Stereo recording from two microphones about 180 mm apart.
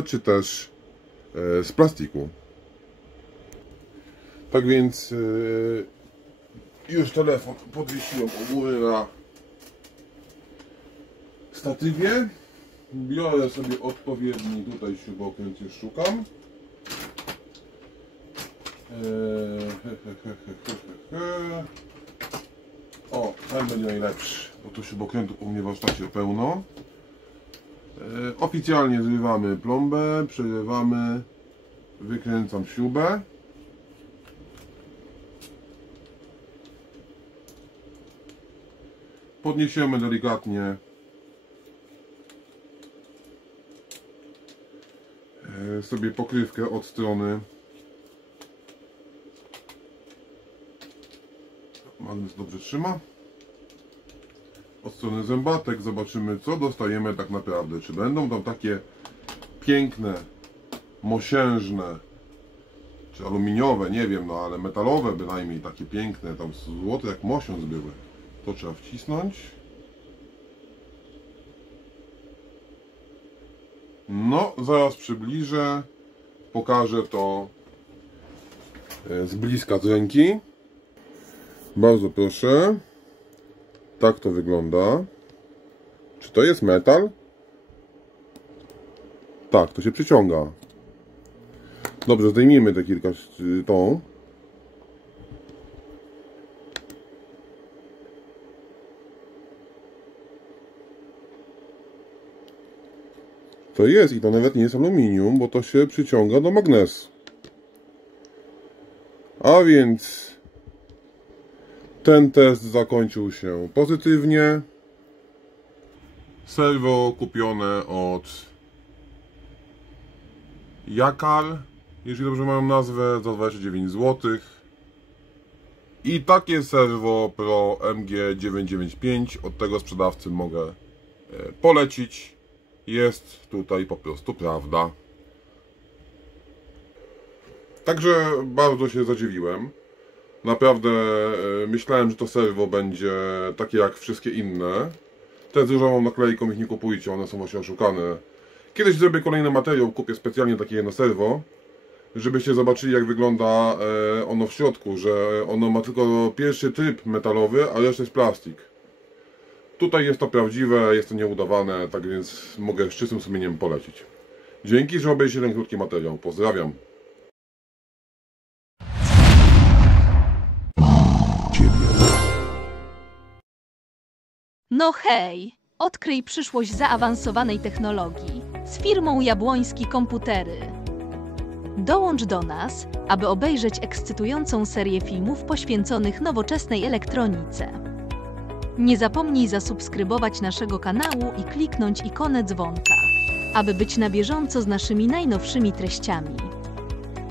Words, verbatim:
czy też z plastiku. Tak więc już telefon podwiesiłem u góry na statywie. Biorę sobie odpowiedni tutaj śrubokręt, już szukam. O, ten będzie najlepszy, bo tu śrubokrętów u mnie w warsztacie pełno. Oficjalnie zrywamy plombę, przerywamy, wykręcam śrubę. Podniesiemy delikatnie sobie pokrywkę od strony. Magnes dobrze trzyma. Od strony zębatek zobaczymy, co dostajemy tak naprawdę. Czy będą tam takie piękne, mosiężne, czy aluminiowe, nie wiem, no ale metalowe bynajmniej, takie piękne, tam złote jak mosiąc były. To trzeba wcisnąć. No, zaraz przybliżę, pokażę to z bliska, z ręki. Bardzo proszę. Tak to wygląda. Czy to jest metal? Tak, to się przyciąga. Dobrze, zdejmijmy te kilka tą. To jest i to nawet nie jest aluminium, bo to się przyciąga do magnesu. A więc ten test zakończył się pozytywnie. Serwo kupione od Jakar, jeżeli dobrze mam nazwę, za dwadzieścia dziewięć złotych. I takie serwo Pro M G dziewięćset dziewięćdziesiąt pięć od tego sprzedawcy mogę polecić. Jest tutaj po prostu prawda. Także bardzo się zadziwiłem. Naprawdę myślałem, że to serwo będzie takie jak wszystkie inne. Te z różową naklejką ich nie kupujcie, one są właśnie oszukane. Kiedyś zrobię kolejny materiał, kupię specjalnie takie jedno serwo, żebyście zobaczyli, jak wygląda ono w środku, że ono ma tylko pierwszy tryb metalowy, a reszta jest plastik. Tutaj jest to prawdziwe, jest to nieudawane, tak więc mogę z czystym sumieniem polecić. Dzięki, że obejrzeliście ten krótki materiał. Pozdrawiam. No hej! Odkryj przyszłość zaawansowanej technologii z firmą Jabłoński Komputery. Dołącz do nas, aby obejrzeć ekscytującą serię filmów poświęconych nowoczesnej elektronice. Nie zapomnij zasubskrybować naszego kanału i kliknąć ikonę dzwonka, aby być na bieżąco z naszymi najnowszymi treściami.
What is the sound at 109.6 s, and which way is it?
Speech, 10° left (ahead or behind).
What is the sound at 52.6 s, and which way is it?
Speech, 5° left (ahead or behind).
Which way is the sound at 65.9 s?
5° left (ahead or behind).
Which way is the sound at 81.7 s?
10° left (ahead or behind).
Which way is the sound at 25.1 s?
5° left (ahead or behind).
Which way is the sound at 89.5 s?
15° left (ahead or behind).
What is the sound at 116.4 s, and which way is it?
Speech, centre (ahead or behind).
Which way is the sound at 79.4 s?
10° left (ahead or behind).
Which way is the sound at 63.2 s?
Centre (ahead or behind).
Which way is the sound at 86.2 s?
10° left (ahead or behind).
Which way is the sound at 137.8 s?
Centre (ahead or behind).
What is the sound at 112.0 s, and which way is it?
Speech, 20° left (ahead or behind).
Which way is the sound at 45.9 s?
10° left (ahead or behind).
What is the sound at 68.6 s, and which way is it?
Speech, 5° left (ahead or behind).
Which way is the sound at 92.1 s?
15° left (ahead or behind).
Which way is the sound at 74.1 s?
5° left (ahead or behind).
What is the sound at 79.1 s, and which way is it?
Speech, 25° left (ahead or behind).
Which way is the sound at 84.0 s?
10° left (ahead or behind).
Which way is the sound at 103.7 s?
15° left (ahead or behind).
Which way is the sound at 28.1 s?
5° left (ahead or behind).